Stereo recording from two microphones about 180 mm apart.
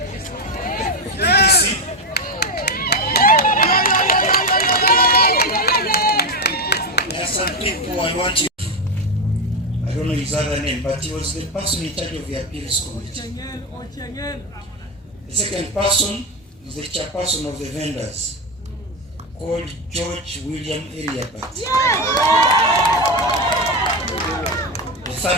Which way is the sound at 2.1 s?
65° left (ahead or behind).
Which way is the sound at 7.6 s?
30° left (ahead or behind).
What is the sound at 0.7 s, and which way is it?
Hubbub, 60° left (ahead or behind).